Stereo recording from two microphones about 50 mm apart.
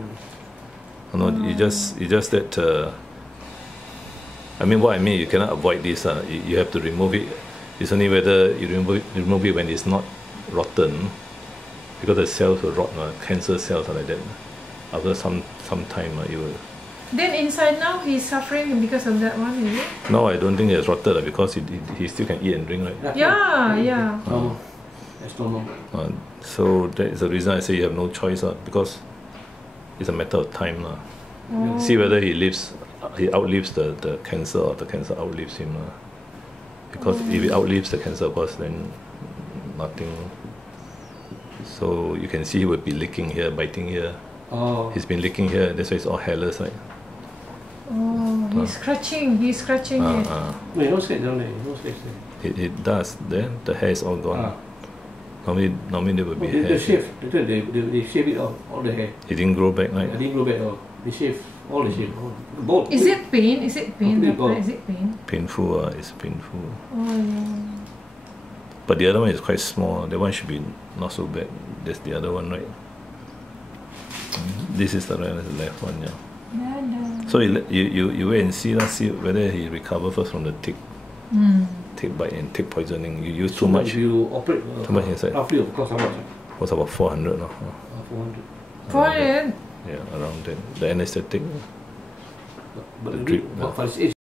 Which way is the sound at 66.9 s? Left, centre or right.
Centre.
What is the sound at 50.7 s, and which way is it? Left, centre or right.
Speech, right.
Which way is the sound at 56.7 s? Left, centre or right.
Right.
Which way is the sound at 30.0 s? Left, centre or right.
Centre.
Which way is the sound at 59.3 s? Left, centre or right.
Centre.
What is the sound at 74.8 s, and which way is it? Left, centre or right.
Speech, centre.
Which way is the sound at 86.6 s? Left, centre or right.
Centre.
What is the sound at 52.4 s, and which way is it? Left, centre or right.
Speech, centre.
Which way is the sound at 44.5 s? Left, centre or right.
Right.